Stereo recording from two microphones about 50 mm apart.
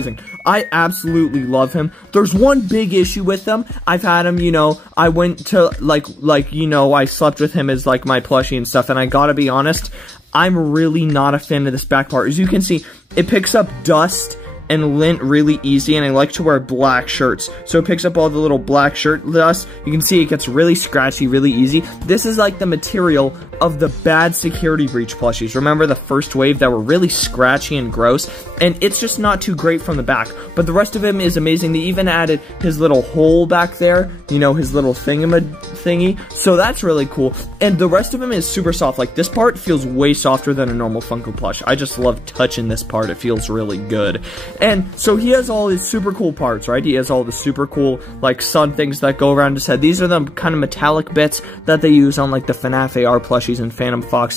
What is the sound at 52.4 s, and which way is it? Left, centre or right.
Speech, left.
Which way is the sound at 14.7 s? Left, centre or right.
Centre.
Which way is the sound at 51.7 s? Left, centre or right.
Left.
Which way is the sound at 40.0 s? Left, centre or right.
Left.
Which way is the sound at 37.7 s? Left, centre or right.
Left.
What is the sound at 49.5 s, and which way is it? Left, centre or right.
Speech, left.